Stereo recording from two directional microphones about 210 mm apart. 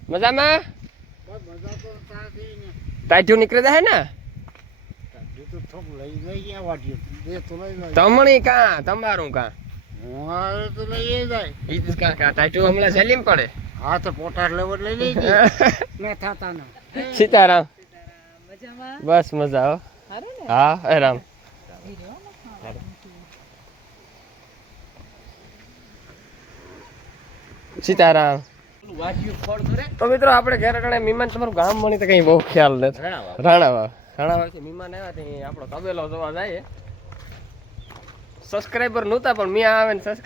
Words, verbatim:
મજામાં ટાઈટું નીકળી જાય ને તમણી કા તમારું કા તો લઈ જાય ટાઈટું હમણાં સેલીમ પડે હા તો પોટાર લેવો લઈ લઈ સીતારામ બસ મજા હો હા આરામ સીતારામ તો મિત્રો આપણે ઘેર અટાણે મહેમાન તમારું ગામ મળી તો કઈ બહુ ખ્યાલ નથી રાણાવા રાણાવા મહેમાન આવ્યા તો આપણો તબેલો જોવા જાય સબસ્ક્રાઈબર નહોતા પણ મેં આવે ને સબસ્ક્રાઈબર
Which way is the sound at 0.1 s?
5° right (ahead or behind).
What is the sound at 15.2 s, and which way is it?
Speech, 35° right (ahead or behind).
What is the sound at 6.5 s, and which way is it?
Speech, 5° right (ahead or behind).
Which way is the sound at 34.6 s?
10° left (ahead or behind).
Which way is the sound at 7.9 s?
45° right (ahead or behind).